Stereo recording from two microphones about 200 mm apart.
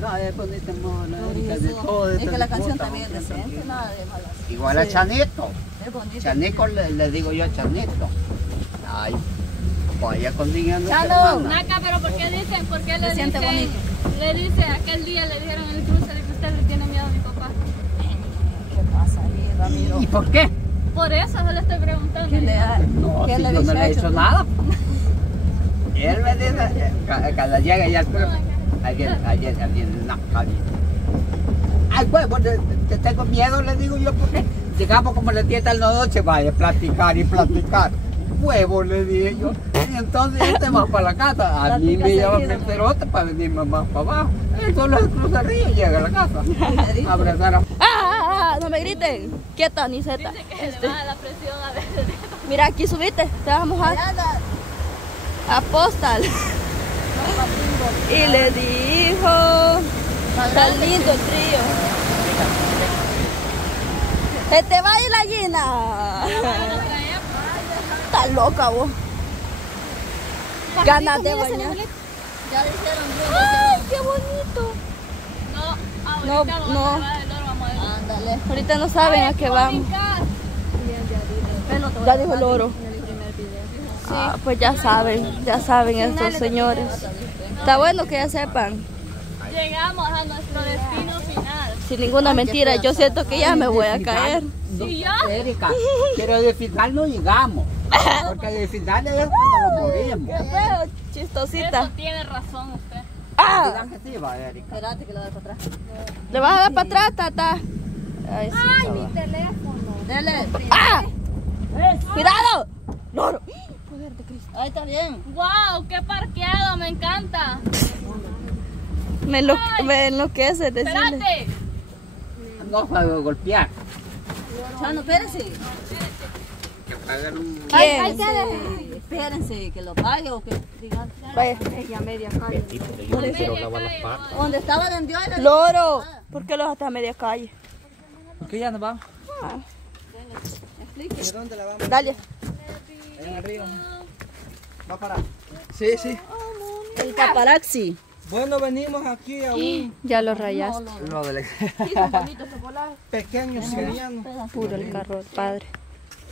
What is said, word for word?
No, después no estamos de todo. Es que la canción también es decente, nada de malas. Igual a Chanito. Chaneco le, le digo yo a Chanito. Ay, vaya con niños. Chano, Naca, pero ¿por qué dicen? ¿Por qué le dicen? Le dice, aquel día le dijeron en el cruce de que usted le tiene miedo a mi papá. ¿Qué pasa ahí, Ramiro? ¿Y por qué? Por eso se le estoy preguntando. ¿Qué le ha, no, ¿qué si le yo no le he hecho nada. Él me dice, cada llega ya al pueblo, ayer, ayer, ayer, no, ayer. Ay, huevo, te tengo miedo, le digo yo, porque llegamos como las diez de la noche, vaya a platicar y platicar. Huevo, le dije yo. Y entonces este va para la casa. A mí me lleva Penterote para venirme más para abajo. Entonces cruza el río y llega a la casa. A abrazar a... ¡Ah, ah, ah! No me griten. Quieta, ni zeta. Dice que este... le baja la presión a veces. Mira, aquí subiste, te vas a mojar. Apóstol. Y le dijo... Tan lindo el río. ¡Se te va a ir la gallina! Está loca vos. Ganas de bañar. Ya le hicieron bien. ¡Ay, qué bonito! No, ahorita no, no. Vamos a ver. Ándale. Ahorita no saben a qué vamos. Ya dijo el oro. Sí. Ah, pues ya saben, ya saben estos señores. Está bueno que ya sepan. Llegamos a nuestro destino final. Sin ninguna mentira, yo siento que ya me voy a caer. ¿Sí, yo? Erika, pero de final no llegamos. Porque de final es cuando nos morimos. Qué feo, chistosita. Eso tiene razón usted. ¡Ah! Espérate que le doy para atrás. ¿Le vas a dar para atrás, Tata? Ay, sí, Ay mi teléfono. Dele. ¡Ah! ¡Cuidado! ¡Loro! Poder de Cristo. Ahí está bien. ¡Wow! ¡Qué parqueado! Me encanta. Me, enlo me enloquece decirle. ¡Espérate! No puedo golpear. Chano, espérese. Que pagar un... Ay, ay, espérense, que lo pague o que digan. Vaya. Ella media calle. ¿Dónde, ¿Dónde estaba donde hoy? Loro, ¿por qué los hasta media calle? Porque ya nos vamos. Ah. Explique. ¿Dónde la vamos? Dale. En el río. ¿Va a parar? Sí, sí. El paparazzi. Bueno, venimos aquí a un... Ya lo rayaste. No, no, no. Lo del... Pequeño siriano. Puro el carro del padre.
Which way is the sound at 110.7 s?
5° left (ahead or behind).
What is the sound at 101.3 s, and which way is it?
Speech, 15° right (ahead or behind).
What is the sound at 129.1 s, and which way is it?
Speech, 20° left (ahead or behind).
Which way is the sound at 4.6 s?
15° left (ahead or behind).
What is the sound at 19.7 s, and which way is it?
Speech, 10° left (ahead or behind).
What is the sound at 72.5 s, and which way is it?
Speech, 50° right (ahead or behind).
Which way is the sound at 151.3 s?
15° left (ahead or behind).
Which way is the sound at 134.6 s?
55° left (ahead or behind).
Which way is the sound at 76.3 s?
20° right (ahead or behind).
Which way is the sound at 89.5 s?
10° right (ahead or behind).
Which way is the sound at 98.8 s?
15° left (ahead or behind).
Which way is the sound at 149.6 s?
Centre (ahead or behind).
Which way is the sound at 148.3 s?
55° left (ahead or behind).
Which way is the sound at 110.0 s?
15° left (ahead or behind).